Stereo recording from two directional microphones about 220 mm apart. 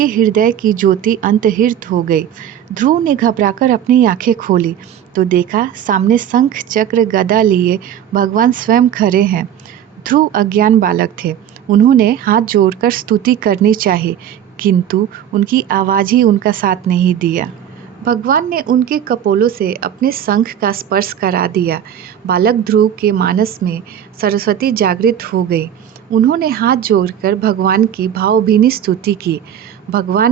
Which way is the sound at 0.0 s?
40° right (ahead or behind).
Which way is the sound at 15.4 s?
40° right (ahead or behind).